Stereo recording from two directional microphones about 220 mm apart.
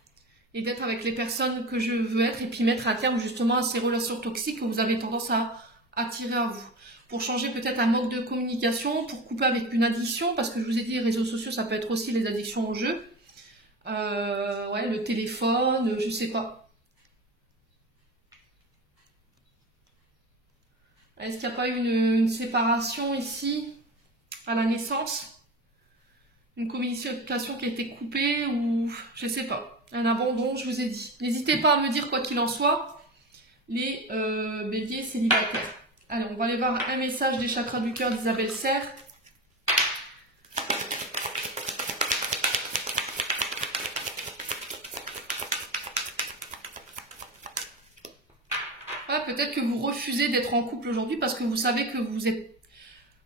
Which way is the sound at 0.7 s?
45° right (ahead or behind).